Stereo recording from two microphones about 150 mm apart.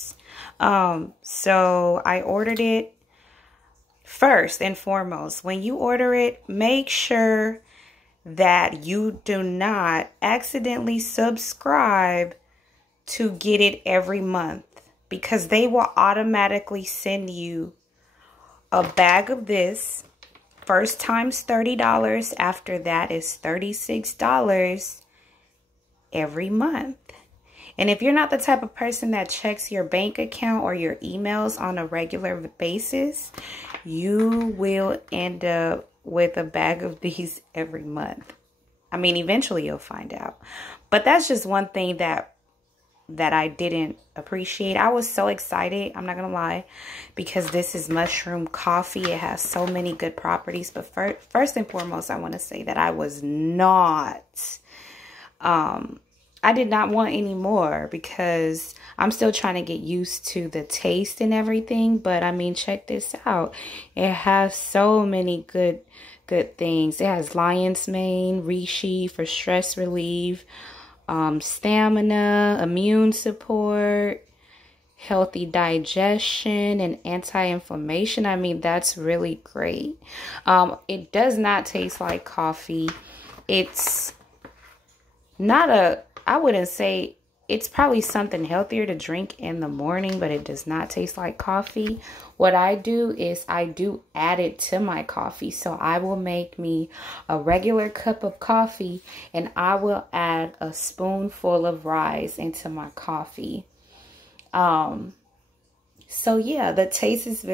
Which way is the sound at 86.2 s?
Centre (ahead or behind).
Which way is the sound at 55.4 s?
Centre (ahead or behind).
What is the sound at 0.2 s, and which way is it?
Speech, centre (ahead or behind).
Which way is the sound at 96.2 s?
15° right (ahead or behind).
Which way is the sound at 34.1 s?
Centre (ahead or behind).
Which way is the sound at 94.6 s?
25° right (ahead or behind).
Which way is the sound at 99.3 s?
15° right (ahead or behind).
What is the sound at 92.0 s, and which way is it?
A woman's voice, 20° right (ahead or behind).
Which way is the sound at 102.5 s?
25° right (ahead or behind).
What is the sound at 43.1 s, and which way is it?
Speech, 10° right (ahead or behind).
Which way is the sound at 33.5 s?
15° right (ahead or behind).